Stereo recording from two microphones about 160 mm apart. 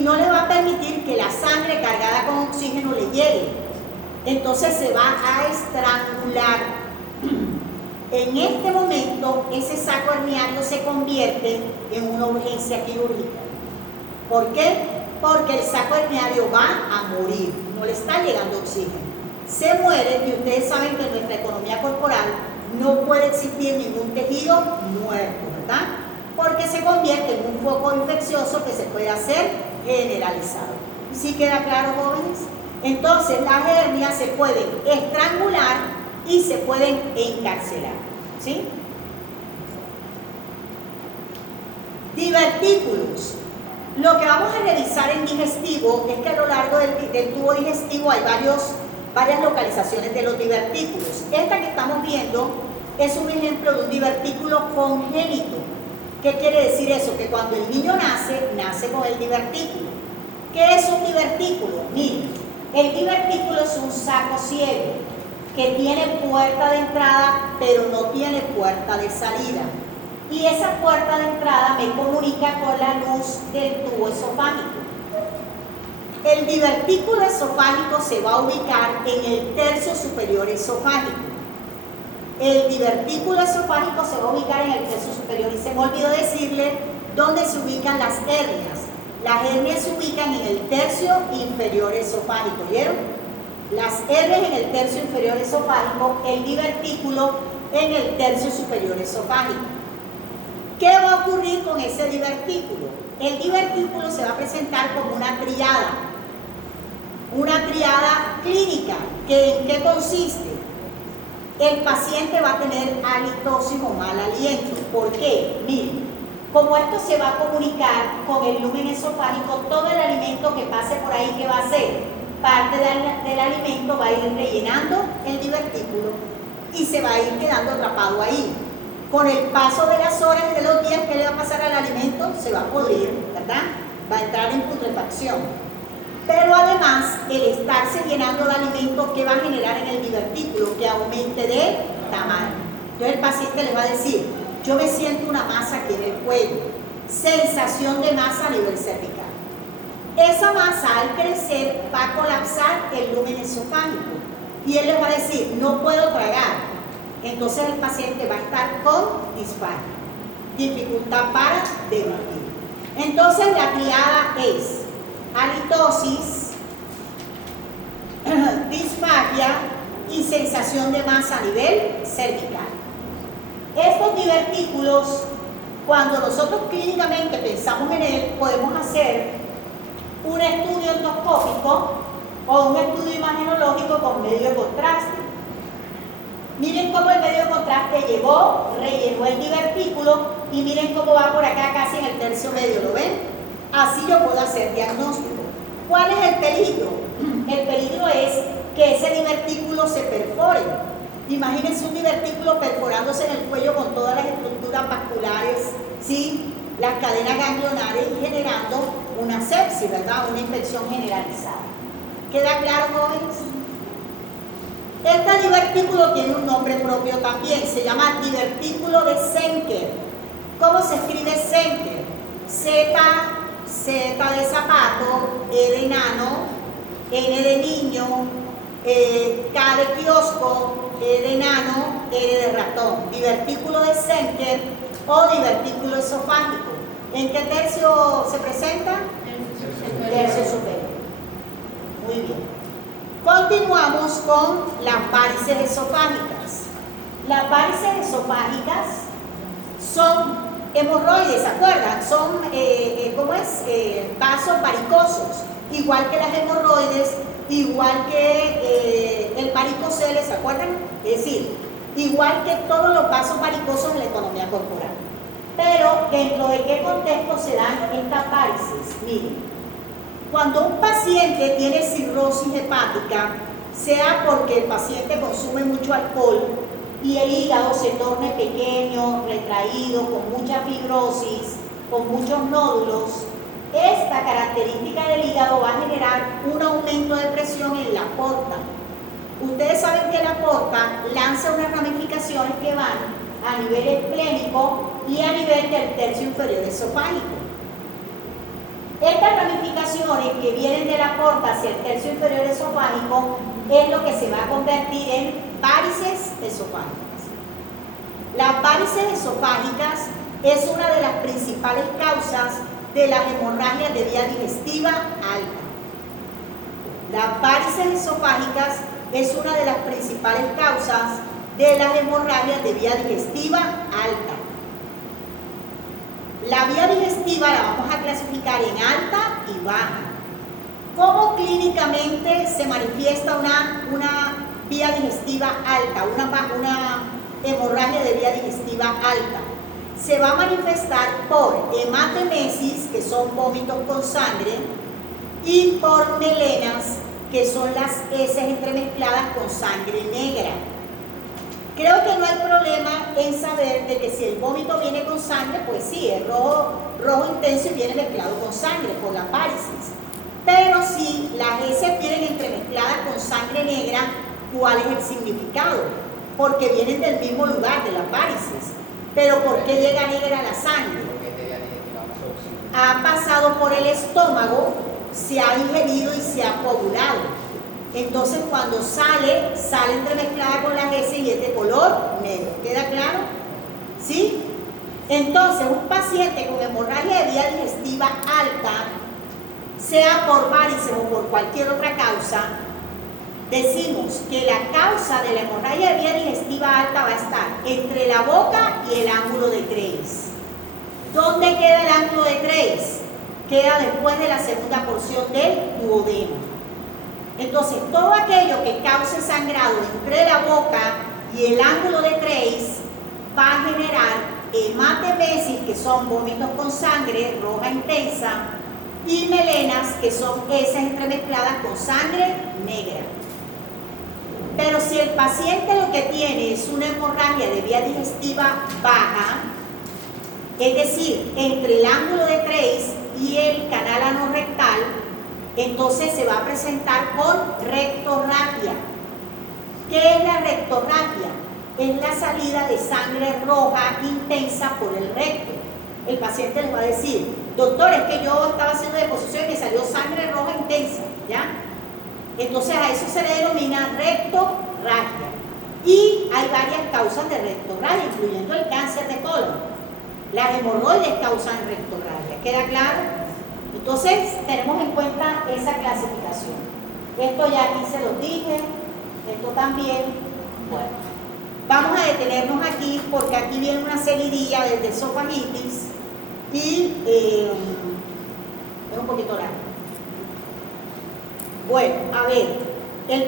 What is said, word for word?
No le va a permitir que la sangre cargada con oxígeno le llegue. Entonces se va a estrangular. En este momento, ese saco herniario se convierte en una urgencia quirúrgica. ¿Por qué? Porque el saco herniario va a morir, no le está llegando oxígeno. Se muere y ustedes saben que en nuestra economía corporal no puede existir ningún tejido muerto, ¿verdad? Porque se convierte en un foco infeccioso que se puede hacer generalizado. ¿Sí queda claro, jóvenes? Entonces, las hernias se pueden estrangular y se pueden encarcelar, ¿sí? Divertículos. Lo que vamos a revisar en digestivo es que a lo largo del, del tubo digestivo hay varios, varias localizaciones de los divertículos. Esta que estamos viendo es un ejemplo de un divertículo congénito. ¿Qué quiere decir eso? Que cuando el niño nace, nace con el divertículo. ¿Qué es un divertículo? Miren, el divertículo es un saco ciego que tiene puerta de entrada, pero no tiene puerta de salida. Y esa puerta de entrada me comunica con la luz del tubo esofágico. El divertículo esofágico se va a ubicar en el tercio superior esofágico. El divertículo esofágico se va a ubicar en el tercio superior. Y se me olvidó decirle dónde se ubican las hernias. Las hernias se ubican en el tercio inferior esofágico, ¿vieron? Las hernias en el tercio inferior esofágico, el divertículo en el tercio superior esofágico. ¿Qué va a ocurrir con ese divertículo? El divertículo se va a presentar como una triada, una triada clínica. ¿Que, ¿En qué consiste? El paciente va a tener halitosis o mal aliento. ¿Por qué? Miren, como esto se va a comunicar con el lumen esofágico, todo el alimento que pase por ahí, ¿qué va a hacer? Parte del, del alimento va a ir rellenando el divertículo y se va a ir quedando atrapado ahí. Con el paso de las horas y de los días, ¿qué le va a pasar al alimento? Se va a pudrir, ¿verdad? Va a entrar en putrefacción. Pero además, el estarse llenando de alimento, ¿qué va a generar en el divertículo? Que aumente de tamaño. Entonces el paciente le va a decir, yo me siento una masa aquí en el cuello, sensación de masa a nivel cervical. Esa masa al crecer va a colapsar el lumen esofágico y él les va a decir, no puedo tragar. Entonces el paciente va a estar con disfagia, dificultad para deglutir. Entonces la triada es halitosis, disfagia y sensación de masa a nivel cervical. Estos divertículos, cuando nosotros clínicamente pensamos en él, podemos hacer un estudio endoscópico o un estudio imagenológico con medio de contraste. Miren cómo el medio de contraste llegó, rellenó el divertículo y miren cómo va por acá casi en el tercio medio, ¿lo ven? Así yo puedo hacer diagnóstico. ¿Cuál es el peligro? El peligro es que ese divertículo se perfore. Imagínense un divertículo perforándose en el cuello con todas las estructuras vasculares, ¿sí? Las cadenas ganglionares y generando una sepsis, ¿verdad? Una infección generalizada. ¿Queda claro, jóvenes? Este divertículo tiene un nombre propio también, se llama divertículo de Zenker. ¿Cómo se escribe Zenker? Z, Z de zapato, E de enano, N de niño, eh, K de kiosco, E de enano, R de ratón. Divertículo de Zenker o divertículo esofágico. ¿En qué tercio se presenta? El tercio superior. Muy bien. Continuamos con las varices esofágicas. Las varices esofágicas son hemorroides, ¿se acuerdan? Son, eh, eh, ¿cómo es? Eh, vasos varicosos, igual que las hemorroides, igual que eh, el varicocele, ¿se acuerdan? Es decir, igual que todos los vasos varicosos en la economía corporal. Pero, ¿dentro de qué contexto se dan estas varices? Miren, cuando un paciente tiene cirrosis hepática, sea porque el paciente consume mucho alcohol y el hígado se torne pequeño, retraído, con mucha fibrosis, con muchos nódulos, esta característica del hígado va a generar un aumento de presión en la porta. Ustedes saben que la porta lanza unas ramificaciones que van a nivel esplénico y a nivel del tercio inferior esofágico. Estas ramificaciones que vienen de la porta hacia el tercio inferior esofágico es lo que se va a convertir en varices esofágicas. Las varices esofágicas es una de las principales causas de las hemorragias de vía digestiva alta. Las varices esofágicas es una de las principales causas de las hemorragias de vía digestiva alta. La vía digestiva la vamos a clasificar en alta y baja. ¿Cómo clínicamente se manifiesta una, una vía digestiva alta, una, una hemorragia de vía digestiva alta? Se va a manifestar por hematemesis, que son vómitos con sangre, y por melenas, que son las heces entremezcladas con sangre negra. Creo que no hay problema en saber de que si el vómito viene con sangre, pues sí, es rojo, rojo intenso y viene mezclado con sangre por las varices. Pero si las heces vienen entremezcladas con sangre negra, ¿cuál es el significado? Porque vienen del mismo lugar, de las varices. Pero ¿por qué llega negra la sangre? Ha pasado por el estómago, se ha ingerido y se ha coagulado. Entonces cuando sale, sale entremezclada con las heces y es de color negro. ¿Queda claro? ¿Sí? Entonces un paciente con hemorragia de vía digestiva alta, sea por varices o por cualquier otra causa, decimos que la causa de la hemorragia de vía digestiva alta va a estar entre la boca y el ángulo de Graves. ¿Dónde queda el ángulo de Graves? Queda después de la segunda porción del duodeno. Entonces, todo aquello que cause sangrado entre la boca y el ángulo de Graves va a generar hematemesis, que son vómitos con sangre roja intensa, y melenas, que son heces entremezcladas con sangre negra. Pero si el paciente lo que tiene es una hemorragia de vía digestiva baja, es decir, entre el ángulo de Graves y el canal anorrectal, entonces se va a presentar con rectorragia. ¿Qué es la rectorragia? Es la salida de sangre roja intensa por el recto. El paciente les va a decir, doctor, es que yo estaba haciendo deposición y me salió sangre roja intensa, ¿ya? Entonces a eso se le denomina rectorragia. Y hay varias causas de rectorragia, incluyendo el cáncer de colon. Las hemorroides causan rectorragia, ¿queda claro? Entonces tenemos en cuenta esa clasificación. Esto ya aquí se los dije, esto también. Bueno, vamos a detenernos aquí porque aquí viene una seguidilla desde esofagitis y eh, es un poquito largo. Bueno, a ver, el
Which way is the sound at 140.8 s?
45° left (ahead or behind).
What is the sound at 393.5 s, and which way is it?
A woman's voice, 45° left (ahead or behind).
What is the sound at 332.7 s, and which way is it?
A woman's voice, 45° left (ahead or behind).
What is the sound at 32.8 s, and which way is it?
A woman's voice, 40° left (ahead or behind).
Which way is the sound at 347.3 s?
40° left (ahead or behind).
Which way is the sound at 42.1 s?
45° left (ahead or behind).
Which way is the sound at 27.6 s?
40° left (ahead or behind).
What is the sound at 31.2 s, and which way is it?
A woman's voice, 45° left (ahead or behind).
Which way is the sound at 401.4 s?
45° left (ahead or behind).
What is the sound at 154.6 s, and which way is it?
A woman's voice, 45° left (ahead or behind).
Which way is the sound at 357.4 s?
40° left (ahead or behind).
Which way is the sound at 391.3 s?
45° left (ahead or behind).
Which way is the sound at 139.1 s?
45° left (ahead or behind).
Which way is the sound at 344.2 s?
45° left (ahead or behind).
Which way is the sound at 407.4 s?
45° left (ahead or behind).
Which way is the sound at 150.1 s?
45° left (ahead or behind).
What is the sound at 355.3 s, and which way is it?
A woman's voice, 45° left (ahead or behind).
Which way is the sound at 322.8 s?
45° left (ahead or behind).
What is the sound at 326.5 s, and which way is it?
A woman's voice, 40° left (ahead or behind).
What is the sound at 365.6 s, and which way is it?
A woman's voice, 40° left (ahead or behind).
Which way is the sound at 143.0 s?
45° left (ahead or behind).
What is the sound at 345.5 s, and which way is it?
A woman's voice, 40° left (ahead or behind).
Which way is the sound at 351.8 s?
40° left (ahead or behind).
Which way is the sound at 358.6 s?
40° left (ahead or behind).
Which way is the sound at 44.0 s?
45° left (ahead or behind).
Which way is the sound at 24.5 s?
45° left (ahead or behind).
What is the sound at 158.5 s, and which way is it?
A woman's voice, 45° left (ahead or behind).